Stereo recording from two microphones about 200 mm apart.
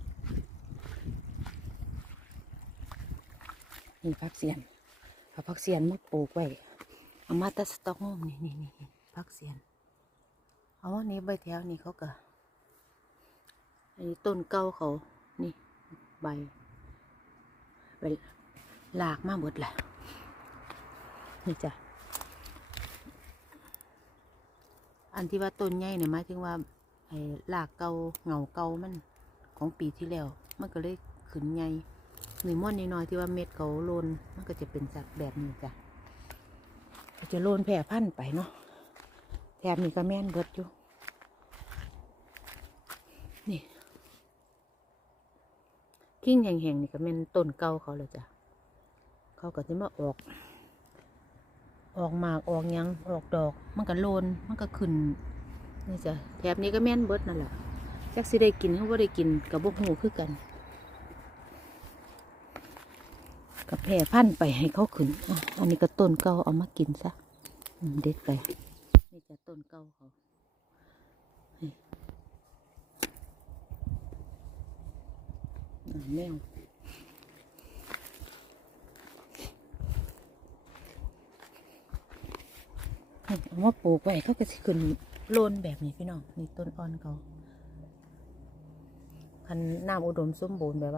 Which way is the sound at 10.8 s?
10° left (ahead or behind).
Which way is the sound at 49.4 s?
10° left (ahead or behind).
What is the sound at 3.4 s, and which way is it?
Boat, centre (ahead or behind).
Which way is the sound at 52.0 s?
Centre (ahead or behind).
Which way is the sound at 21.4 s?
5° left (ahead or behind).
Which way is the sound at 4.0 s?
20° right (ahead or behind).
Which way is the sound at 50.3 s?
15° right (ahead or behind).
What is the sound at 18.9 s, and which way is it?
Speech, 5° right (ahead or behind).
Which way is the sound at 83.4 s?
30° right (ahead or behind).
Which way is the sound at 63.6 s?
10° right (ahead or behind).